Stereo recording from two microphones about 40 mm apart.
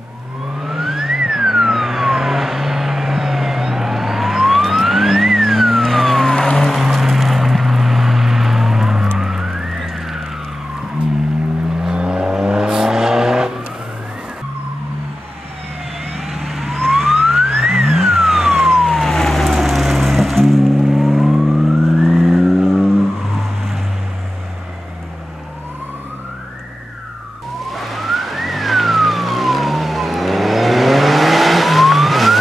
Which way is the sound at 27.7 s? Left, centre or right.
Centre.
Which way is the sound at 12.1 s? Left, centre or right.
Centre.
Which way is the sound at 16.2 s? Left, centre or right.
Centre.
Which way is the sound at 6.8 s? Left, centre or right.
Centre.